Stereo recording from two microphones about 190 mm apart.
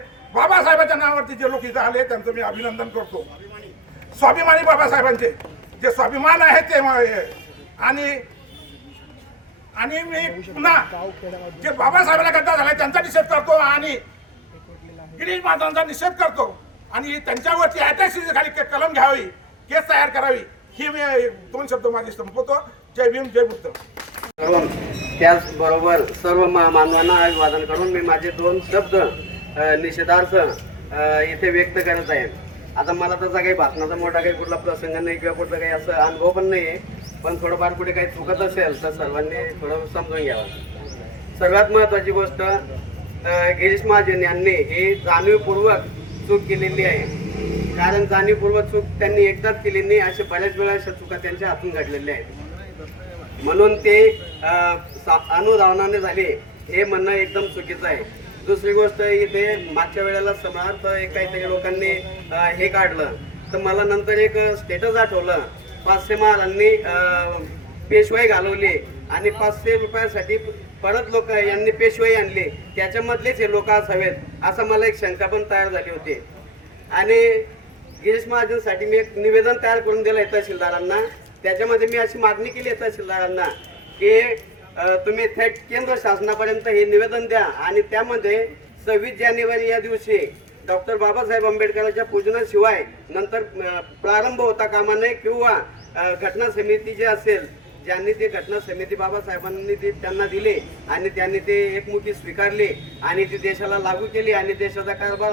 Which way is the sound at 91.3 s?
50° right (ahead or behind).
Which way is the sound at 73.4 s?
55° right (ahead or behind).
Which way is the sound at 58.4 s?
55° right (ahead or behind).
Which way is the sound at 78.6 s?
60° right (ahead or behind).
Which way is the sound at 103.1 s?
55° right (ahead or behind).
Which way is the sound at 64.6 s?
65° right (ahead or behind).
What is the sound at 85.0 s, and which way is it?
A man's voice, 55° right (ahead or behind).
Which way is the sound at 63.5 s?
55° right (ahead or behind).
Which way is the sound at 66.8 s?
50° right (ahead or behind).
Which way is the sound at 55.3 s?
50° right (ahead or behind).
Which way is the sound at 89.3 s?
45° right (ahead or behind).